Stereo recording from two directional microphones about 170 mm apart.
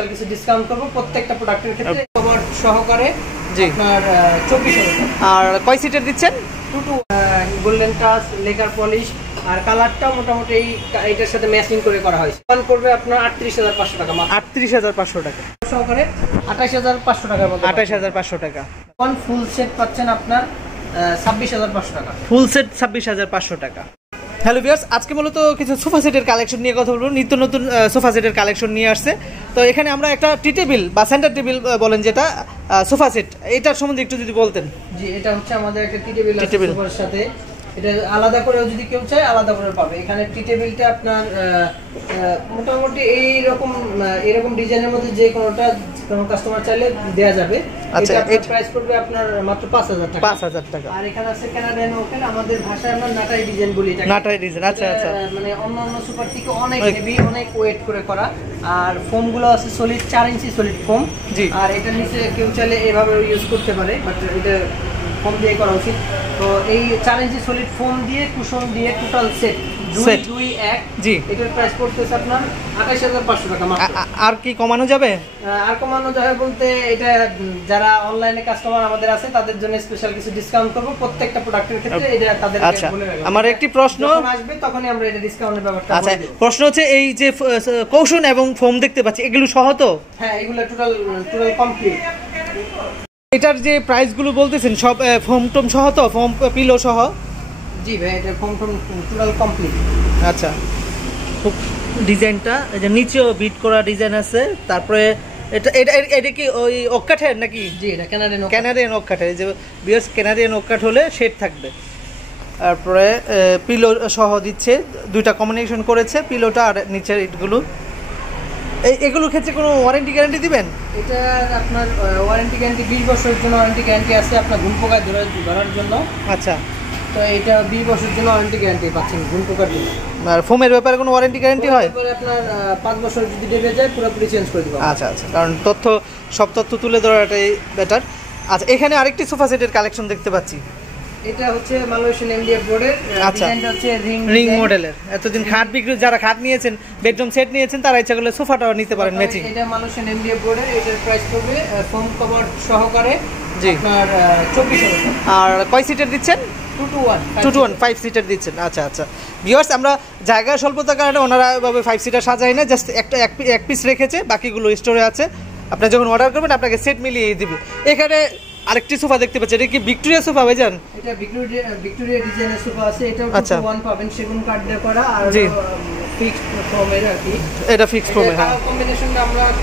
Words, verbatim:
কিছু ডিসকাউন্ট করব প্রত্যেকটা প্রোডাক্টের ক্ষেত্রে কভার সহকারে জি আপনার চব্বিশ হাজার টাকা। আর কয় সিটের দিচ্ছেন? Two two golden touch lacquer polish আর কালারটাও মোটামুটি এই এটার সাথে ম্যাচিং করে করা হয়েছে। ফোন করবে আপনার আটত্রিশ হাজার পাঁচশো টাকা মাত্র আটত্রিশ হাজার পাঁচশো টাকা সহকারে আঠাশ হাজার পাঁচশো টাকার মতো আঠাশ হাজার পাঁচশো টাকা। কোন ফুল সেট পাচ্ছেন আপনার ছাব্বিশ হাজার পাঁচশো টাকা ফুল সেট ছাব্বিশ হাজার পাঁচশো টাকা। হ্যালো ভিউয়ার্স, আজকে মূলত কিছু সোফা সেটের কালেকশন নিয়ে কথা বলবো। নিত্য নতুন সোফা সেটের কালেকশন নিয়ে আসছে। তো এখানে আমরা একটা টি টেবিল বা সেন্টার টেবিল বলেন যেটা সোফা সেট, এটার সম্বন্ধে একটু যদি বলতেন। জি, এটা হচ্ছে আমাদের একটা টি টেবিল আছে সোফার সাথে। এটা আলাদা করে যদি কেউ চায় আলাদা করে পাবে। এখানে টি টেবিলটা আপনার মোটামুটি এইরকম এরকম ডিজাইনের মধ্যে যে কোনোটা কোনো কাস্টমার চাইলে দেয়া যাবে। আচ্ছা, এর প্রাইস পড়বে আপনার মাত্র পাঁচ হাজার টাকা পাঁচ হাজার টাকা। আর এখানে আছে কানাডিয়ান ওকেল, আমাদের ভাষায় আমরা নাটাই ডিজাইন বলি এটা। নাটাই ডিজাইন, আচ্ছা আচ্ছা, মানে অন্যান্য সুপার থেকে অনেক হেভি, অনেক ওয়েট করে করা। আর ফোমগুলো আছে সলিড চার ইঞ্চি সলিড ফোম। জি, আর এটার নিচে কেউ চাইলে এভাবে ইউজ করতে পারে, বাট এটা ফোম দিয়ে করা উচিত। তো এই চার ইঞ্চি সলিড ফোম দিয়ে কুশন দিয়ে টোটাল সেট দুই দুই এক। জি, এটার প্রাইস পড়তেছে আপনার আঠাশ হাজার পাঁচশো টাকা মাত্র। আর কি কমানো যাবে? আর কমানো যাবে বলতে এটা যারা অনলাইনে কাস্টমার আমাদের আছে তাদের জন্য স্পেশাল কিছু ডিসকাউন্ট করব প্রত্যেকটা প্রোডাক্টের ক্ষেত্রে। এটা তাদেরকে বলে রাখলাম। আমার একটি প্রশ্ন আসবে, তখনই আমরা এটা ডিসকাউন্টের ব্যাপারটা বলবো। আচ্ছা, প্রশ্ন হচ্ছে এই যে কুশন এবং ফোম দেখতে পাচ্ছি এগুলো সহ তো? হ্যাঁ, এগুলো টোটাল টোটাল কমপ্লিট। এটার যে প্রাইসগুলো বলতেছেন সব ফোম টোম সহ তো? ফোম পিলো সহ? জি ভাই, এটা ফোম টোম টোটাল কমপ্লিট। আচ্ছা, খুব ডিজাইনটা এই যে নিচেও বিট করা ডিজাইন আছে। তারপরে এটা এটা এটা কি ওই ওক কাঠের নাকি? জি, এটা কানাডিয়ান কানাডিয়ান ওক কাঠের। যে বিয়াস কানাডিয়ান ওক কাঠ হলে শেড থাকবে। তারপরে পিলো সহ দিচ্ছে, দুইটা কম্বিনেশন করেছে পিলোটা আর নিচের ইটগুলো। এই এগুলোর ক্ষেত্রে কোনো ওয়ারেন্টি গ্যারান্টি দিবেন? এটা আপনার ওয়ারেন্টি গ্যারান্টি বিশ বছরের জন্য ওয়ারেন্টি গ্যারান্টি আছে আপনার ঘুম পোকায় ধরার ধরার জন্য। আচ্ছা, তো এটা বিশ বছরের জন্য ওয়ারেন্টি গ্যারান্টি পাচ্ছেন ঘুম পোকার জন্য। আর ফোমের ব্যাপারে কোনো ওয়ারেন্টি গ্যারান্টি হয়? আপনার পাঁচ বছর যদি ডেটে যায় পুরোপুরি চেঞ্জ করে দেবো। আচ্ছা আচ্ছা, কারণ তথ্য সব তথ্য তুলে ধরাটাই বেটার। আচ্ছা, এখানে আরেকটি সোফা সেটের কালেকশন দেখতে পাচ্ছি। এটা হচ্ছে মালয়েশিয়ান এমডিএফ বোর্ডের। আচ্ছা, ডিজাইনটা হচ্ছে রিং রিং মডেলের। এতদিন খাট বিক্রি যারা খাট নিয়েছেন, বেডরুম সেট নিয়েছেন, তারা ইচ্ছা করলে সোফাটাও নিতে পারেন ম্যাচিং। এটা মালয়েশিয়ান এমডিএফ বোর্ডের। এটার প্রাইস পড়বে ফোম কভার সহকারে জি আপনার চব্বিশ হাজার টাকা। আর কয় সিটের দিচ্ছেন? Two two one two two one five seater দিচ্ছেন। আচ্ছা আচ্ছা ভিউয়ার্স, আমরা জায়গা স্বল্পতার কারণে ওনারা এভাবে ফাইভ সিটার সাজাই না, জাস্ট একটা এক পিস রেখেছে, বাকিগুলো স্টোরে আছে। আপনি যখন অর্ডার করবেন আপনাকে সেট মিলিয়ে দিবে। এখানে আরেকটি সোফা দেখতে পাচ্ছি, এটা কি ভিক্টোরিয়া সোফা ভাইজান? এটা ভিক্টোরিয়া ভিক্টোরিয়া ডিজাইনের সোফা আছে। এটাও টু টু ওয়ান পাবেন, সেগুন কাঠ দিয়ে করা আর ফিক্সড ফর্মের আর কি। এটা ফিক্সড ফর্মের, হ্যাঁ। কম্বিনেশনটা আমরা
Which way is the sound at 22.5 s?
5° right (ahead or behind).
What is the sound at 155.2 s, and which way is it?
Speech, 5° left (ahead or behind).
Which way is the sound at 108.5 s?
Centre (ahead or behind).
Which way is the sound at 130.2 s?
5° right (ahead or behind).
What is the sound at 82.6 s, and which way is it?
A man's voice, 5° right (ahead or behind).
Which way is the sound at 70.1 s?
5° right (ahead or behind).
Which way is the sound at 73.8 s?
5° right (ahead or behind).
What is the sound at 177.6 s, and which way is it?
Speech, centre (ahead or behind).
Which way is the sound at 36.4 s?
Centre (ahead or behind).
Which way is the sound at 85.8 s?
5° right (ahead or behind).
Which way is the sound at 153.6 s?
5° left (ahead or behind).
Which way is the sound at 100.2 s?
5° left (ahead or behind).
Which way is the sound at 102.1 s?
10° right (ahead or behind).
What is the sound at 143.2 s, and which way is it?
A man's voice, centre (ahead or behind).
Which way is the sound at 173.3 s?
Centre (ahead or behind).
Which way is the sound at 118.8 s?
5° right (ahead or behind).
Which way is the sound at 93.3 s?
5° right (ahead or behind).